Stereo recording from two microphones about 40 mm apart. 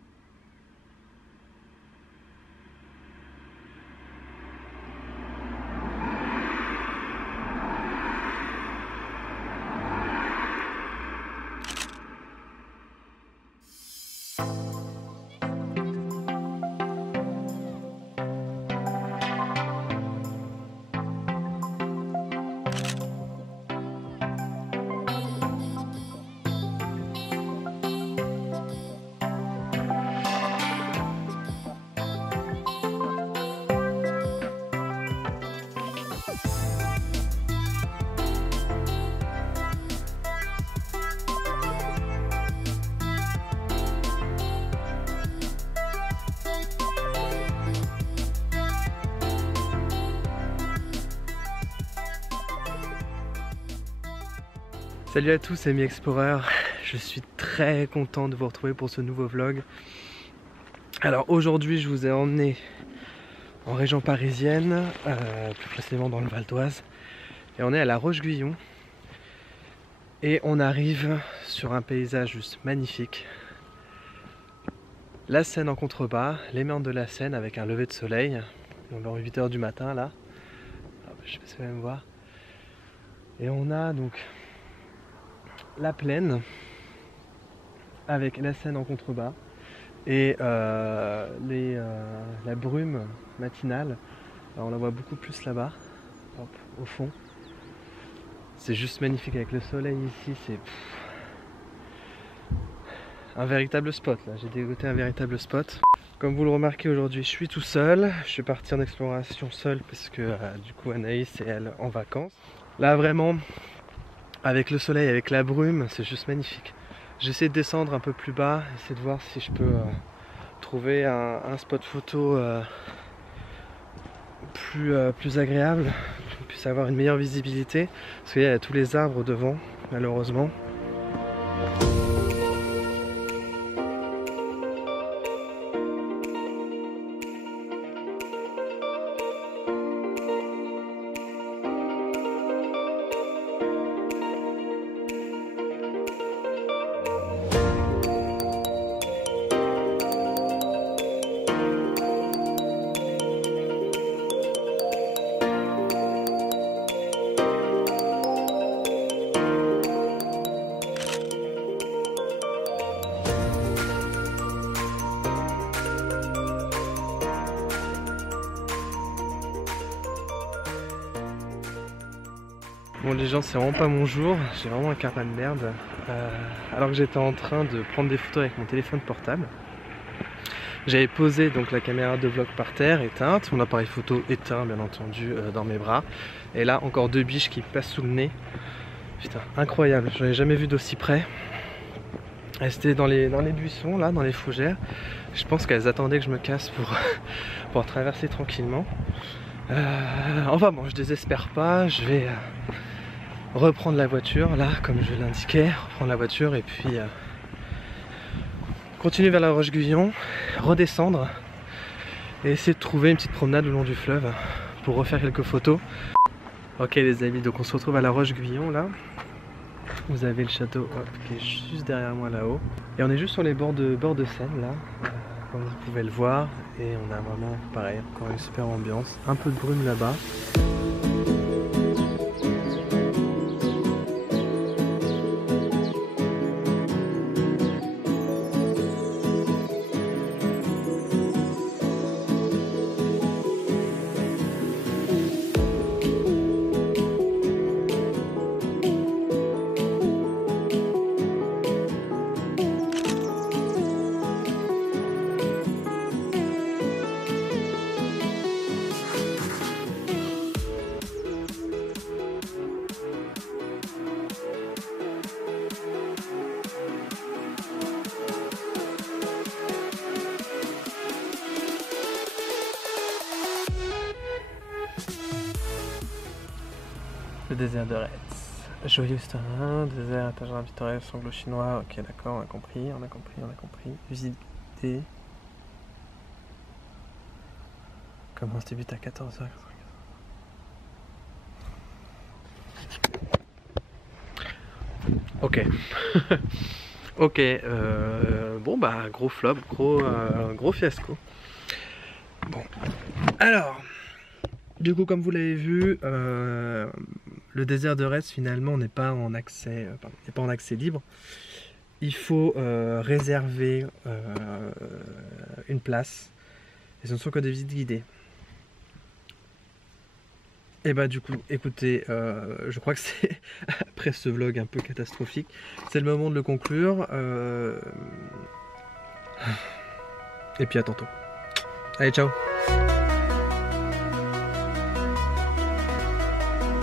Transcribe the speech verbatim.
Salut à tous amis exploreurs, je suis très content de vous retrouver pour ce nouveau vlog. Alors aujourd'hui je vous ai emmené en région parisienne, euh, plus précisément dans le Val d'Oise, et on est à La Roche-Guyon et on arrive sur un paysage juste magnifique. La Seine en contrebas, les méandres de la Seine avec un lever de soleil, on est huit heures du matin là, je sais pas si vous allez me voir, et on a donc la plaine avec la Seine en contrebas et euh, les, euh, la brume matinale. Alors on la voit beaucoup plus là-bas, au fond. C'est juste magnifique avec le soleil ici, c'est un véritable spot là. J'ai dégoté un véritable spot. Comme vous le remarquez aujourd'hui, je suis tout seul. Je suis parti en exploration seul parce que euh, du coup Anaïs et elle en vacances. Là vraiment, avec le soleil, avec la brume, c'est juste magnifique. J'essaie de descendre un peu plus bas, essayer de voir si je peux euh, trouver un, un spot photo euh, plus, euh, plus agréable, pour qu'on puisse avoir une meilleure visibilité, parce qu'il y a tous les arbres devant, malheureusement. Bon les gens, c'est vraiment pas mon jour, j'ai vraiment un karma de merde. Euh, alors que j'étais en train de prendre des photos avec mon téléphone portable. J'avais posé donc la caméra de vlog par terre, éteinte, mon appareil photo éteint bien entendu euh, dans mes bras. Et là encore deux biches qui passent sous le nez. Putain, incroyable, j'en ai jamais vu d'aussi près. Elles étaient dans les, dans les buissons, là, dans les fougères. Je pense qu'elles attendaient que je me casse pour, pour traverser tranquillement. Euh, enfin bon, je désespère pas, je vais euh, reprendre la voiture, là, comme je l'indiquais, reprendre la voiture et puis euh, continuer vers la Roche-Guyon, redescendre et essayer de trouver une petite promenade le long du fleuve pour refaire quelques photos. Ok les amis, donc on se retrouve à la Roche-Guyon là. Vous avez le château hop, qui est juste derrière moi là-haut. Et on est juste sur les bords de, bords de Seine là, euh, comme vous pouvez le voir. Et on a vraiment, pareil, encore une super ambiance. Un peu de brume là-bas. Le désert de Retz, joyeux terrain, désert, jardin pittoresque, anglo chinois, ok d'accord, on a compris, on a compris, on a compris, visiter. Commence débute à quatorze heures. Ok. Ok, euh, bon bah gros flop, gros, euh, gros fiasco. Bon, alors... Du coup, comme vous l'avez vu, euh, le désert de Retz finalement n'est pas en accès, euh, pardon, n'est pas en accès libre. Il faut euh, réserver euh, une place, et ce ne sont que des visites guidées. Et bah du coup, écoutez, euh, je crois que c'est après ce vlog un peu catastrophique, c'est le moment de le conclure. Euh... Et puis à tantôt. Allez, ciao.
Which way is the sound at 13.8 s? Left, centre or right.
Centre.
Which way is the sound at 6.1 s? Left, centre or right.
Left.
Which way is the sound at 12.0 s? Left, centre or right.
Centre.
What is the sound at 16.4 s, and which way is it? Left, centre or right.
Music, right.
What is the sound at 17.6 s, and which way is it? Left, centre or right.
Music, centre.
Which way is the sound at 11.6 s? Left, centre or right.
Centre.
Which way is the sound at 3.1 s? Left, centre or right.
Centre.